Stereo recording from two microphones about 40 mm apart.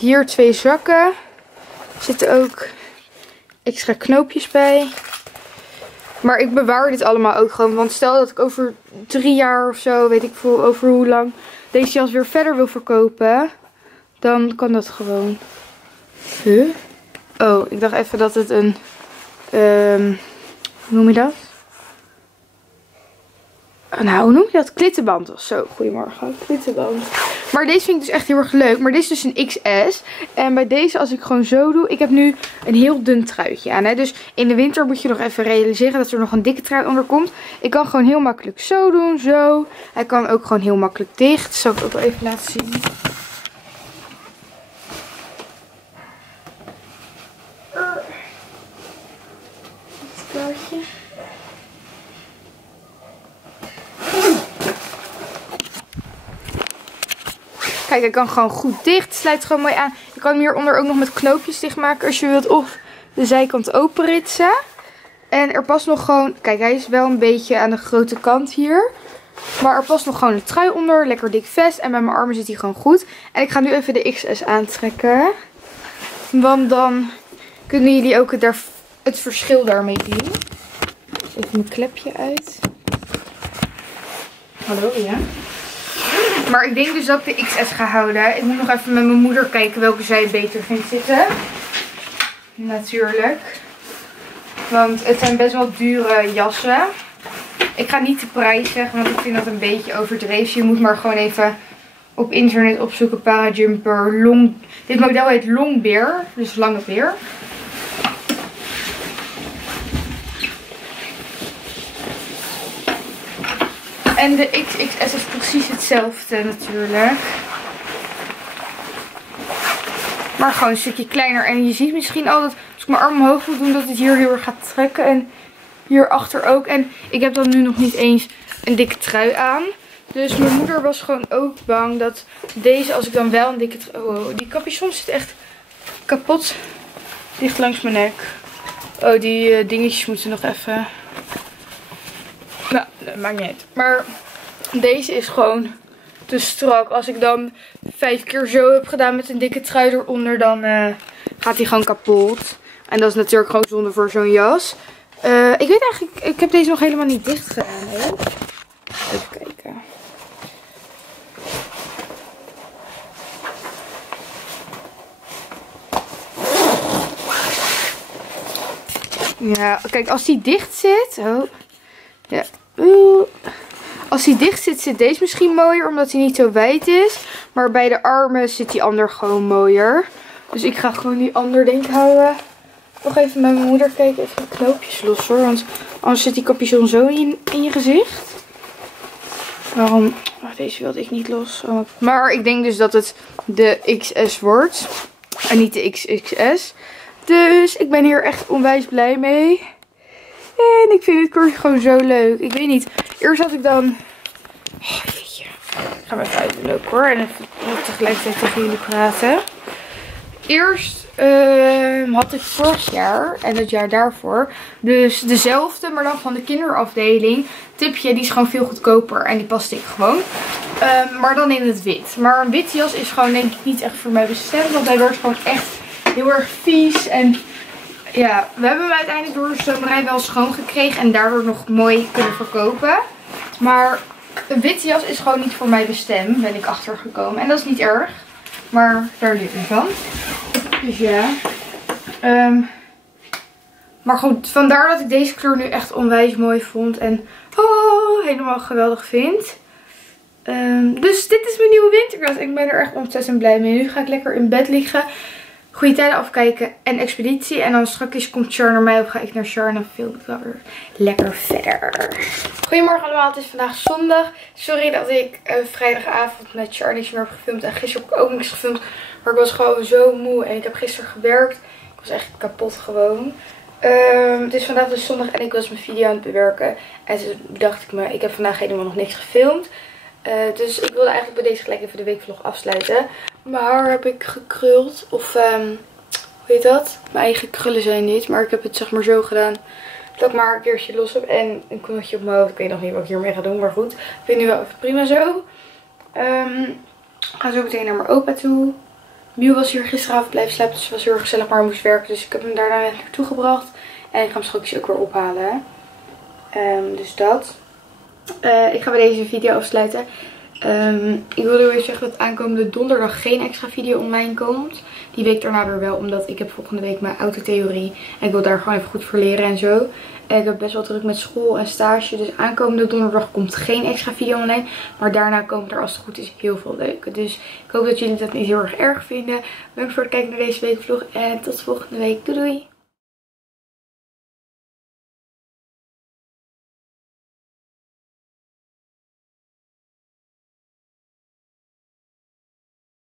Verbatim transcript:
Hier twee zakken. Er zitten ook extra knoopjes bij. Maar ik bewaar dit allemaal ook gewoon. Want stel dat ik over drie jaar of zo, weet ik veel over hoe lang, deze jas weer verder wil verkopen. Dan kan dat gewoon. Huh? Oh, ik dacht even dat het een... Um, hoe noem je dat? Nou, hoe noem je dat? Klittenband of zo. Goedemorgen. Klittenband. Maar deze vind ik dus echt heel erg leuk. Maar dit is dus een X S. En bij deze, als ik gewoon zo doe. Ik heb nu een heel dun truitje aan. Hè? Dus in de winter moet je nog even realiseren dat er nog een dikke trui onder komt. Ik kan gewoon heel makkelijk zo doen. Zo. Hij kan ook gewoon heel makkelijk dicht. Dat zal ik ook wel even laten zien. Het kaartje. Kijk, hij kan gewoon goed dicht. Sluit gewoon mooi aan. Je kan hem hieronder ook nog met knoopjes dichtmaken als je wilt. Of de zijkant openritsen. En er past nog gewoon... Kijk, hij is wel een beetje aan de grote kant hier. Maar er past nog gewoon een trui onder. Lekker dik vest. En met mijn armen zit hij gewoon goed. En ik ga nu even de X S aantrekken. Want dan kunnen jullie ook het, daar, het verschil daarmee zien. Even mijn klepje uit. Hallo, ja. Maar ik denk dus dat ik de X S ga houden. Ik moet nog even met mijn moeder kijken welke zij beter vindt zitten. Natuurlijk. Want het zijn best wel dure jassen. Ik ga niet de prijs zeggen, want ik vind dat een beetje overdreven. Je moet maar gewoon even op internet opzoeken. Parajumper. Long... Dit model heet Long Bear. Dus lange beer. En de X X S is precies hetzelfde natuurlijk. Maar gewoon een stukje kleiner. En je ziet misschien al dat als ik mijn arm omhoog wil doen dat het hier heel erg gaat trekken. En hierachter ook. En ik heb dan nu nog niet eens een dikke trui aan. Dus mijn moeder was gewoon ook bang dat deze, als ik dan wel een dikke trui... Oh, die capuchon zit echt kapot dicht langs mijn nek. Oh, die uh, dingetjes moeten nog even... Nou, dat maakt niet uit. Maar deze is gewoon te strak. Als ik dan vijf keer zo heb gedaan met een dikke trui eronder, dan uh, gaat hij gewoon kapot. En dat is natuurlijk gewoon zonde voor zo'n jas. Uh, ik weet eigenlijk, ik heb deze nog helemaal niet dicht gedaan. Hè? Even kijken. Ja, kijk, als die dicht zit... Oh. Ja. Oeh. Als hij dicht zit, zit deze misschien mooier, omdat hij niet zo wijd is. Maar bij de armen zit die ander gewoon mooier. Dus ik ga gewoon die ander denk ik houden. Nog even met mijn moeder kijken. Even de knoopjes los hoor. Want anders zit die capuchon zo in, in je gezicht. Waarom? Oh, deze wilde ik niet los. Oh. Maar ik denk dus dat het de X S wordt. En niet de X X S. Dus ik ben hier echt onwijs blij mee. En ik vind het kleurtje gewoon zo leuk. Ik weet niet. Eerst had ik dan... Oh, jeetje. Ik ga maar even uitlopen hoor. En even tegelijkertijd tegen jullie praten. Eerst uh, had ik vorig jaar en het jaar daarvoor dus dezelfde, maar dan van de kinderafdeling. Tipje, die is gewoon veel goedkoper en die paste ik gewoon. Uh, maar dan in het wit. Maar een witte jas is gewoon denk ik niet echt voor mij bestemd. Want hij wordt gewoon echt heel erg vies. En ja, we hebben hem uiteindelijk door de stomerij wel schoon gekregen. En daardoor nog mooi kunnen verkopen. Maar een witte jas is gewoon niet voor mij bestemd. Ben ik achtergekomen. En dat is niet erg. Maar daar leer ik van. Dus ja. Um, maar goed, vandaar dat ik deze kleur nu echt onwijs mooi vond. En oh, helemaal geweldig vind. Um, dus dit is mijn nieuwe winterjas. Ik ben er echt ontzettend blij mee. Nu ga ik lekker in bed liggen. Goede tijden afkijken en expeditie. En dan straks komt Char naar mij of ga ik naar Char en dan film ik wel weer lekker verder. Goedemorgen allemaal, het is vandaag zondag. Sorry dat ik uh, vrijdagavond met Char niks meer heb gefilmd. En gisteren heb ik ook niks gefilmd. Maar ik was gewoon zo moe en ik heb gisteren gewerkt. Ik was echt kapot gewoon. Um, het is vandaag dus zondag en ik was mijn video aan het bewerken. En toen bedacht ik me, ik heb vandaag helemaal nog niks gefilmd. Uh, dus ik wilde eigenlijk bij deze gelijk even de weekvlog afsluiten. Mijn haar heb ik gekruld. Of, um, hoe heet dat? Mijn eigen krullen zijn niet. Maar ik heb het zeg maar zo gedaan dat ik maar een keertje los heb. En een knotje op mijn hoofd. Ik weet nog niet wat ik hiermee ga doen. Maar goed, ik vind nu wel even prima zo. Um, ik ga zo meteen naar mijn opa toe. Miel was hier gisteravond blijven slapen. Dus het was heel erg gezellig, maar hij moest werken. Dus ik heb hem daarna net naartoe gebracht. En ik ga hem straks ook weer ophalen. Um, dus dat. Uh, ik ga bij deze video afsluiten. Um, ik wilde weer zeggen dat aankomende donderdag geen extra video online komt. Die week daarna weer wel, omdat ik heb volgende week mijn autotheorie. En ik wil daar gewoon even goed voor leren en zo. En ik heb best wel druk met school en stage. Dus aankomende donderdag komt geen extra video online. Maar daarna komen er als het goed is heel veel leuke. Dus ik hoop dat jullie dat niet heel erg erg vinden. Bedankt voor het kijken naar deze weekvlog. En tot volgende week. Doei doei!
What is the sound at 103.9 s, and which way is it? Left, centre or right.
Speech, centre.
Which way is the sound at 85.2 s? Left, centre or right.
Centre.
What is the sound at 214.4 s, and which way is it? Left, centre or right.
Speech, right.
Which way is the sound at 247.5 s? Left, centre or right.
Right.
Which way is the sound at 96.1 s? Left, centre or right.
Right.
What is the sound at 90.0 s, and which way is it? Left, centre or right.
Speech, right.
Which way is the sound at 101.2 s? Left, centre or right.
Right.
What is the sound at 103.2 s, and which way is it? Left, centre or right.
Speech, right.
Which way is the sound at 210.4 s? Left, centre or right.
Right.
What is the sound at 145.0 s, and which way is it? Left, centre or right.
Speech, right.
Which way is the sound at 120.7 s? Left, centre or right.
Right.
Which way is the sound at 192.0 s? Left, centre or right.
Centre.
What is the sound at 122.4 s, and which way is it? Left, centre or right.
Speech, right.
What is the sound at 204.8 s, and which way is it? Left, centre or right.
Whispering, centre.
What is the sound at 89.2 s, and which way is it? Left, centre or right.
Speech, centre.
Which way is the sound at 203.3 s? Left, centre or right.
Left.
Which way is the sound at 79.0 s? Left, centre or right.
Centre.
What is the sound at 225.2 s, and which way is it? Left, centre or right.
Speech, centre.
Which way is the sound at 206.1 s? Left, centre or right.
Centre.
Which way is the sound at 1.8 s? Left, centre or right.
Centre.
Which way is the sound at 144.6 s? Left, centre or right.
Centre.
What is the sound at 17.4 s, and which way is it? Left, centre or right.
Speech, centre.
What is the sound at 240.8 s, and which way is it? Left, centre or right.
Speech, left.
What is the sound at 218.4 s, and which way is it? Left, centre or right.
Speech, centre.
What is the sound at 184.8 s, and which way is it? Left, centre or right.
Speech, left.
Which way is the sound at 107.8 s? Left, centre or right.
Left.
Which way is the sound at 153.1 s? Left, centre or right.
Centre.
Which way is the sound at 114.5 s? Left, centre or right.
Right.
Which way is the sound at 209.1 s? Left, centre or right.
Centre.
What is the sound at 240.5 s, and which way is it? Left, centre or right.
Dishes, left.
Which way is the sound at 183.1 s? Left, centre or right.
Centre.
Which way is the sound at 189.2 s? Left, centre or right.
Left.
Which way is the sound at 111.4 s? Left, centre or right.
Left.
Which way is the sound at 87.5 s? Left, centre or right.
Right.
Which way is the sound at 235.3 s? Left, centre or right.
Right.